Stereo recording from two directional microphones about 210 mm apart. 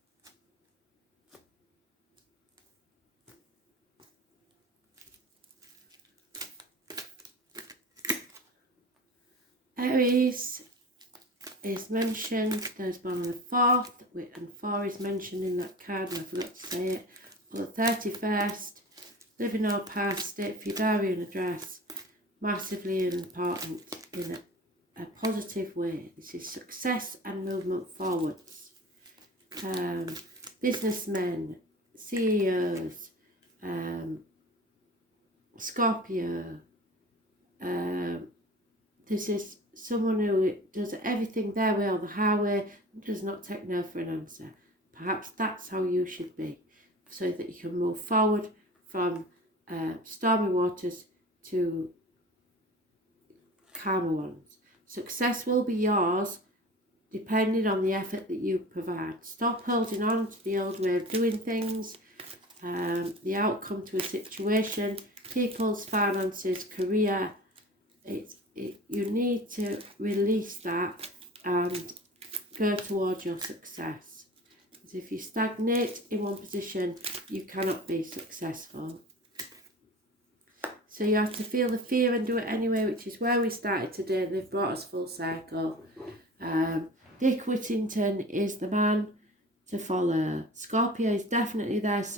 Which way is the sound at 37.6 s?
40° right (ahead or behind).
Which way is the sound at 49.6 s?
45° right (ahead or behind).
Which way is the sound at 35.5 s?
40° right (ahead or behind).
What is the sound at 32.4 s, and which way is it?
Speech, 40° right (ahead or behind).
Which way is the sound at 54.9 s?
40° right (ahead or behind).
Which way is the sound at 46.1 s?
40° right (ahead or behind).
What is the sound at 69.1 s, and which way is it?
Speech, 40° right (ahead or behind).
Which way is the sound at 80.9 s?
45° right (ahead or behind).